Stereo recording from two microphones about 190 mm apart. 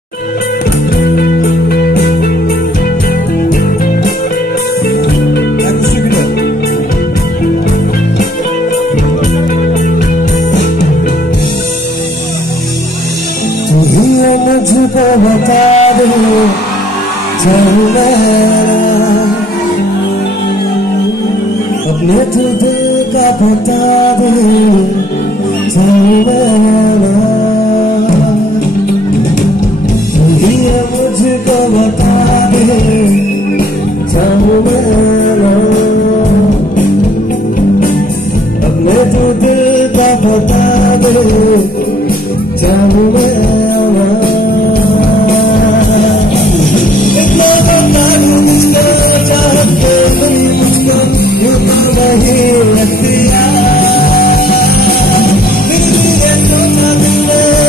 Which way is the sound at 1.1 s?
55° left (ahead or behind).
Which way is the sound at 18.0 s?
60° left (ahead or behind).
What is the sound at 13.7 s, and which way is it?
Music, 50° left (ahead or behind).